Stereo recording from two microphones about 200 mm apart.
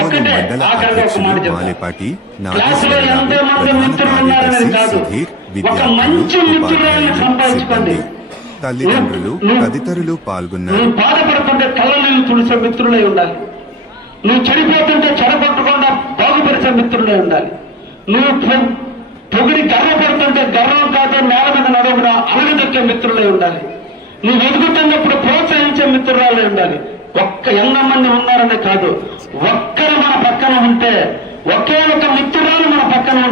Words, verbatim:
మండల అధ్యక్షులు బాలేపాటి, నాగేశ్వరరావు, ప్రధాన కార్యదర్శి సుధీర్, విద్యార్థులు, ఉపాధ్యాయులు, సిబ్బంది, తల్లిదండ్రులు తదితరులు పాల్గొన్నారు. బాధపడుతుంటే కళ్ళనీళ్ళు తుడిసే మిత్రులై ఉండాలి. నువ్వు చెడిపోతుంటే చెడగొట్టకుండా బాగుపరిచే మిత్రులై ఉండాలి. నువ్వు పొగిడి గర్వపడుతుంటే గర్వం కాదు నేల మీద నడవకుండా అలగదొక్కే మిత్రులై ఉండాలి. నువ్వు ఎదుగుతున్నప్పుడు ప్రోత్సహించే మిత్రురాలై ఉండాలి. ఒక్క ఎంతమంది ఉన్నారనే కాదు, ఒక్కరు మన పక్కన ఉంటే, ఒకే ఒక మిత్రురాలు మన పక్కన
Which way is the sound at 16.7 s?
50° right (ahead or behind).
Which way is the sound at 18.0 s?
50° right (ahead or behind).